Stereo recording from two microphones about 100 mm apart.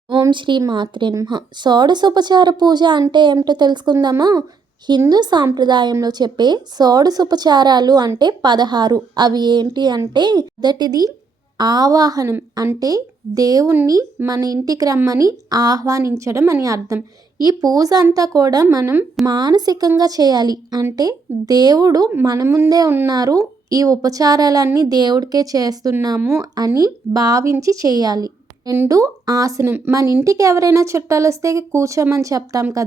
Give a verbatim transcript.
ఓం శ్రీ మాత్రే నమః. షోడశోపచార పూజ అంటే ఏమిటో తెలుసుకుందామా? హిందూ సాంప్రదాయంలో చెప్పే షోడశోపచారాలు అంటే పదహారు. అవి ఏంటి అంటే, మొదటిది ఆవాహనం, అంటే దేవుణ్ణి మన ఇంటికి రమ్మని ఆహ్వానించడం అని అర్థం. ఈ పూజ అంతా కూడా మనం మానసికంగా చేయాలి. అంటే దేవుడు మన ముందే ఉన్నారు, ఈ ఉపచారాలన్నీ దేవుడికే చేస్తున్నాము అని భావించి చేయాలి. రెండు ఆసనం, మన ఇంటికి ఎవరైనా చుట్టాలు వస్తే కూర్చోమని చెప్తాం కదా,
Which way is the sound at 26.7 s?
35° right (ahead or behind).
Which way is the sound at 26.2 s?
25° right (ahead or behind).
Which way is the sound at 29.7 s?
20° right (ahead or behind).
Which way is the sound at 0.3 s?
50° right (ahead or behind).